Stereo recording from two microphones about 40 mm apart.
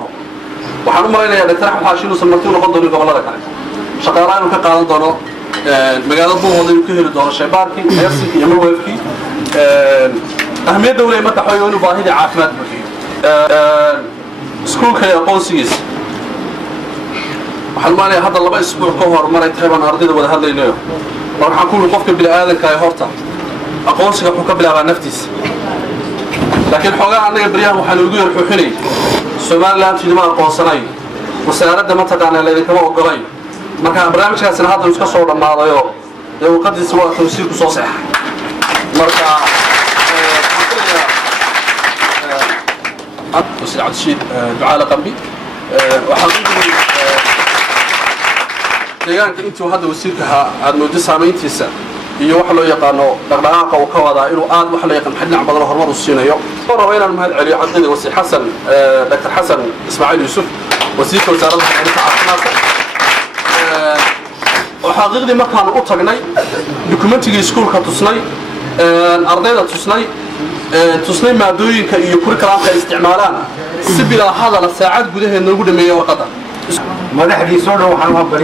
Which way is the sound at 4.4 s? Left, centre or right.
Centre.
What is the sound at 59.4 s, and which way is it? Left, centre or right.
A man's voice, centre.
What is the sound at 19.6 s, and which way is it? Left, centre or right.
A man's voice, centre.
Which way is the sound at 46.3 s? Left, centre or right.
Centre.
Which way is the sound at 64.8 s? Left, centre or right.
Centre.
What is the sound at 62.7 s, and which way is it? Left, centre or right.
Applause, centre.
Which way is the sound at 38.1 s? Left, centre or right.
Centre.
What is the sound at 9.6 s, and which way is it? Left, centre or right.
Speech, centre.